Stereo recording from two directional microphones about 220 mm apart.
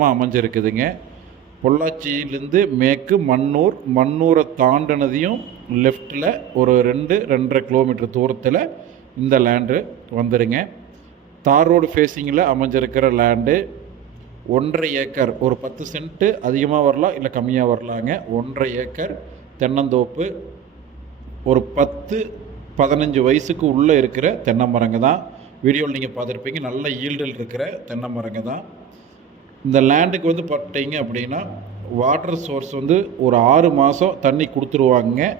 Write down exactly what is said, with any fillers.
அமைஞ்சிருக்குதுங்க. பொள்ளாச்சியிலேருந்து மேற்கு மண்ணூர், மண்ணூரை தாண்டினதையும் லெஃப்டில் ஒரு ரெண்டு ரெண்டரை கிலோமீட்டர் தூரத்தில் இந்த லேண்டு வந்துடுங்க. தார் ரோடு ஃபேஸிங்கில் அமைஞ்சிருக்கிற லேண்டு ஒன்றரை ஏக்கர், ஒரு பத்து சென்ட்டு அதிகமாக வரலாம் இல்லை கம்மியாக வரலாங்க. ஒன்றரை ஏக்கர் தென்னந்தோப்பு, ஒரு பத்து பதினஞ்சு வயசுக்கு உள்ளே இருக்கிற தென்னை மரங்க தான். வீடியோவில் நீங்கள் பார்த்துருப்பீங்க, நல்ல ஈல்டில் இருக்கிற தென்னை மரங்க தான். இந்த லேண்டுக்கு வந்து பார்த்தீங்க அப்படின்னா வாட்டர் சோர்ஸ் வந்து ஒரு ஆறு மாதம் தண்ணி கொடுத்துருவாங்க.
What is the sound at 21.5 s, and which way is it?
A man's voice, 35° right (ahead or behind).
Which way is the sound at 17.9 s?
35° right (ahead or behind).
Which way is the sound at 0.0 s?
40° right (ahead or behind).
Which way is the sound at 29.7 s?
35° right (ahead or behind).